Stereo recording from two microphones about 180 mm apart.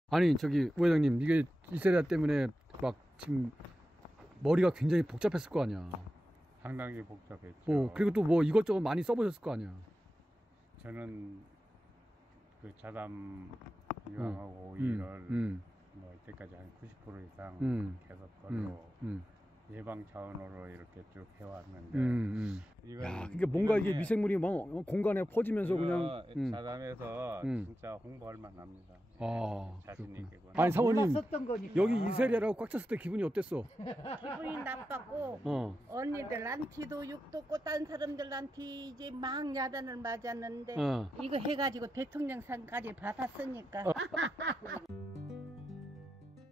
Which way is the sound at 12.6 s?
10° right (ahead or behind).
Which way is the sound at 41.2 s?
30° right (ahead or behind).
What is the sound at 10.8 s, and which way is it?
Speech, 10° right (ahead or behind).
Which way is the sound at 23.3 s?
10° left (ahead or behind).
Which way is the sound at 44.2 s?
70° right (ahead or behind).